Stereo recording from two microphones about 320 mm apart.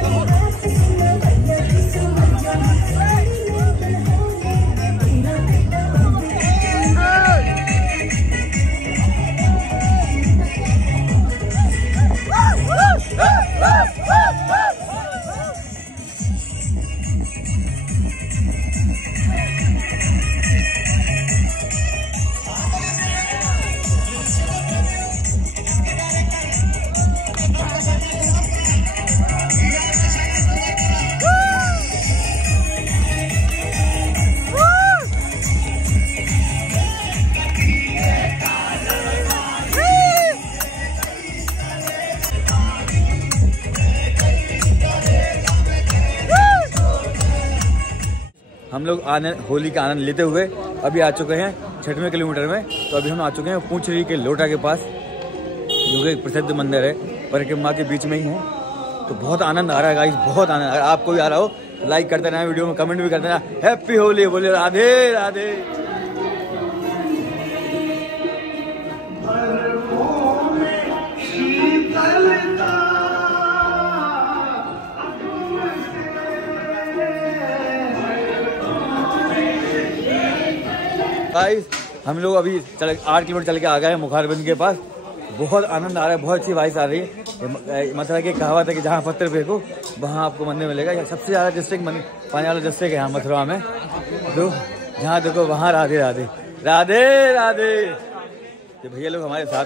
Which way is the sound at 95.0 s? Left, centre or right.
Centre.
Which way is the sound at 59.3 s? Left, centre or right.
Centre.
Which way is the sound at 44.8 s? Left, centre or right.
Right.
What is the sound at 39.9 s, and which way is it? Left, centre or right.
Music, centre.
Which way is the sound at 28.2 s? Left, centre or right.
Right.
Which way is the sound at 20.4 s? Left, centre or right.
Right.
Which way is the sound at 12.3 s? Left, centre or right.
Centre.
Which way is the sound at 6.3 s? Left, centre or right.
Right.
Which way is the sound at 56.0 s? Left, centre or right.
Centre.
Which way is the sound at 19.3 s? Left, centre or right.
Right.